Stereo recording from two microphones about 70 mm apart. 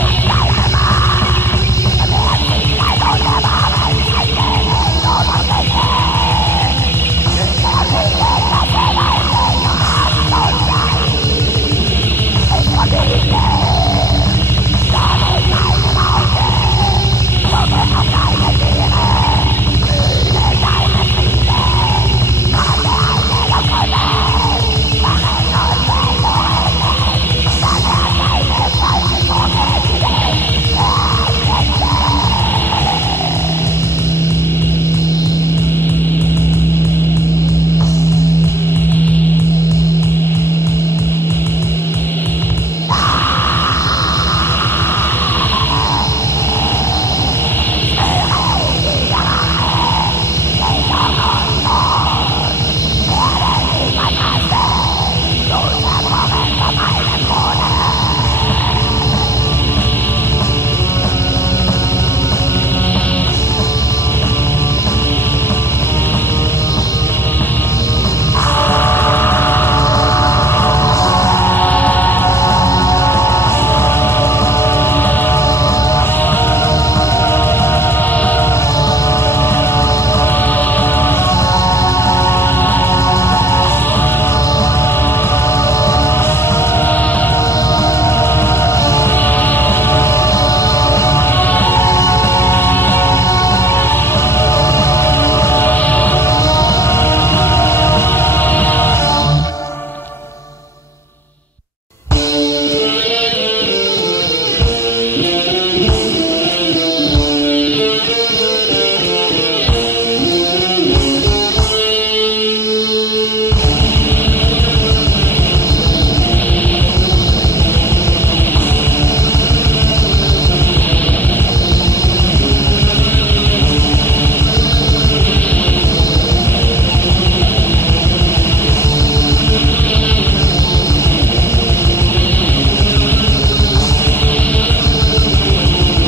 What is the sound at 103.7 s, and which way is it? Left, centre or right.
Music, left.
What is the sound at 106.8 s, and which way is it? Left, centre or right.
Music, left.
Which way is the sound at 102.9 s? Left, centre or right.
Left.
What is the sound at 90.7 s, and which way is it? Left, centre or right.
Music, left.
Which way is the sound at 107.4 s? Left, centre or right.
Left.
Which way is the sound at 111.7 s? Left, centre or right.
Left.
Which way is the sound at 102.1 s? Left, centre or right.
Left.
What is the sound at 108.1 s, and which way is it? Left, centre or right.
Music, left.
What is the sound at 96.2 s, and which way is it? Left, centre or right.
Music, left.